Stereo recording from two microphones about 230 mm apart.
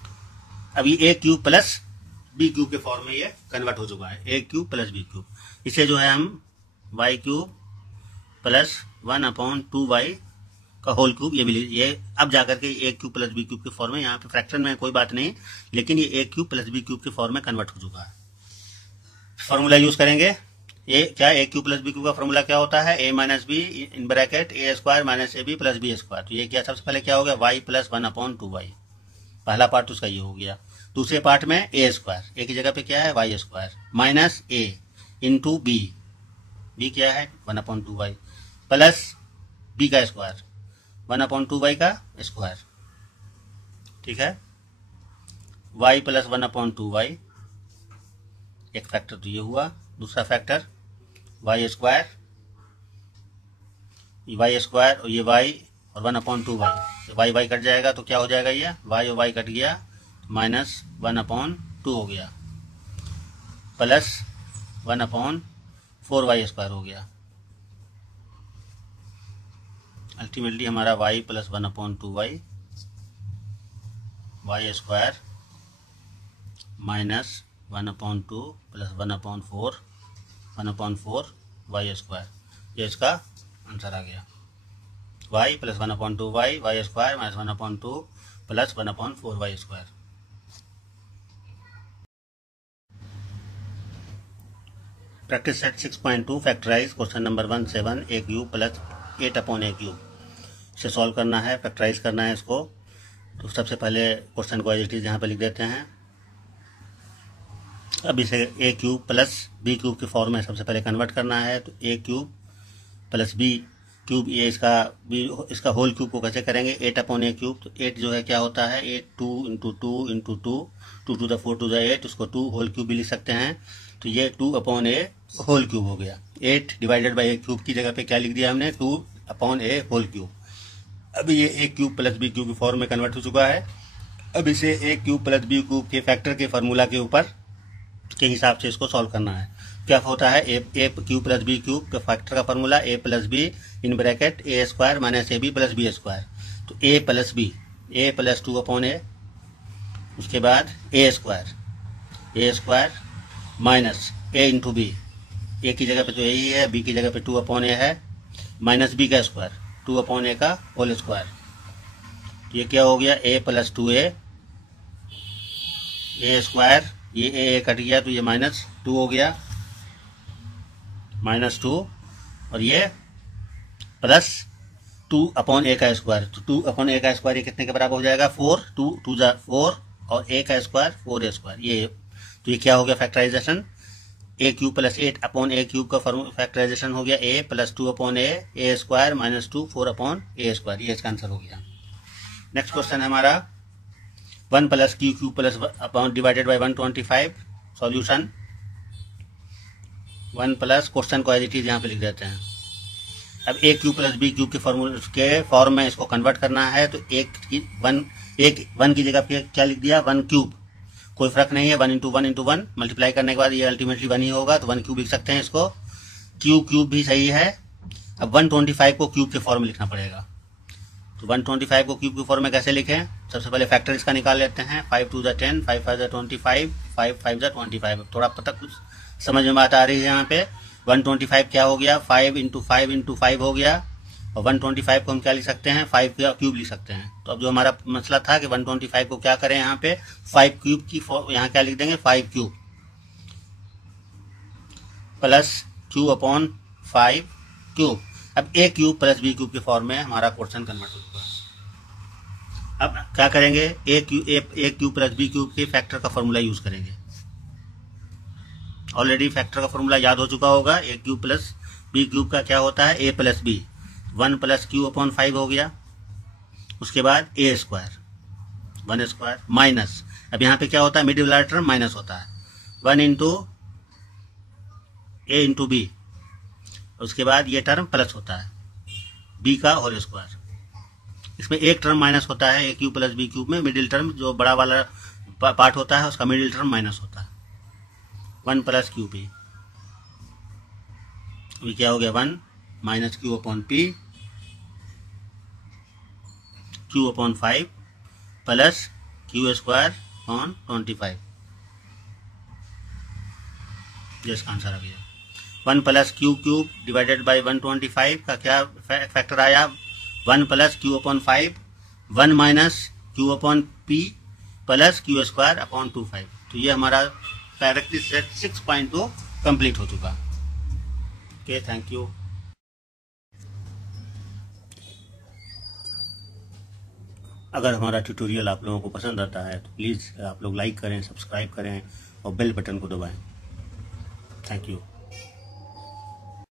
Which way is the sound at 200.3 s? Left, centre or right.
Centre.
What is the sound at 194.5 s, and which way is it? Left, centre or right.
A man's voice, centre.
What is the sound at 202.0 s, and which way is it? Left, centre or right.
Speech, centre.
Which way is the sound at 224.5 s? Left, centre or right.
Centre.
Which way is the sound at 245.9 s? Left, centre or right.
Centre.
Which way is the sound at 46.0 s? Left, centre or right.
Centre.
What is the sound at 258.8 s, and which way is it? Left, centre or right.
A man's voice, centre.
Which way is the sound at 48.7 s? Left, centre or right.
Centre.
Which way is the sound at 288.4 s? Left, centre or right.
Centre.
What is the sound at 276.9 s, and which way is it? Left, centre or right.
Speech, centre.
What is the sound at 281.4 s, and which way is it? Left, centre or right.
Speech, centre.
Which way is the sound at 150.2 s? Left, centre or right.
Centre.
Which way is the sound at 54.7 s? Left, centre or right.
Centre.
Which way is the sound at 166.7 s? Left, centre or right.
Centre.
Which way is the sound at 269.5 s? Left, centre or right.
Centre.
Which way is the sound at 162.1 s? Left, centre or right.
Centre.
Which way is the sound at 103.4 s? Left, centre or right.
Centre.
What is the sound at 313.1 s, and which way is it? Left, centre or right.
Speech, centre.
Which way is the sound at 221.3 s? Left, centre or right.
Centre.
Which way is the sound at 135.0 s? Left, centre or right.
Centre.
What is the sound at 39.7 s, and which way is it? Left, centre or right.
A man's voice, centre.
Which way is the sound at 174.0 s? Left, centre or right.
Centre.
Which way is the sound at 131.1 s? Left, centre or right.
Centre.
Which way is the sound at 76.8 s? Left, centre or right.
Centre.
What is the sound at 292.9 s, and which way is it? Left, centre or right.
Speech, centre.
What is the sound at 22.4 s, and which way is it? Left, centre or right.
A man's voice, centre.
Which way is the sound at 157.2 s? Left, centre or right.
Centre.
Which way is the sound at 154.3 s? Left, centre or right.
Centre.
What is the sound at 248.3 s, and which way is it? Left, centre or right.
A man's voice, centre.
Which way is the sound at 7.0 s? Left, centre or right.
Centre.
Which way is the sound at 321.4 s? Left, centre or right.
Centre.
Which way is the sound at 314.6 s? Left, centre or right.
Centre.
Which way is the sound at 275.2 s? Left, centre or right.
Centre.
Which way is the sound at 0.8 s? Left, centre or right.
Centre.